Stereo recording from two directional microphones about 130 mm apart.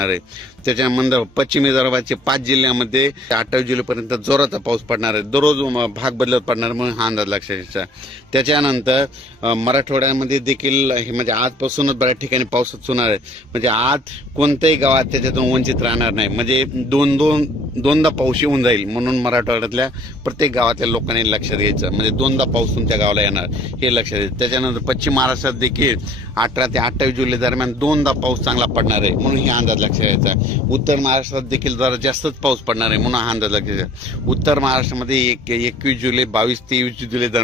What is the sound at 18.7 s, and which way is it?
Speech, 35° right (ahead or behind).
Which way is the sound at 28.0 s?
Centre (ahead or behind).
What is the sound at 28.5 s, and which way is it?
Speech, 50° right (ahead or behind).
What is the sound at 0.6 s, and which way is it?
A man's voice, 35° right (ahead or behind).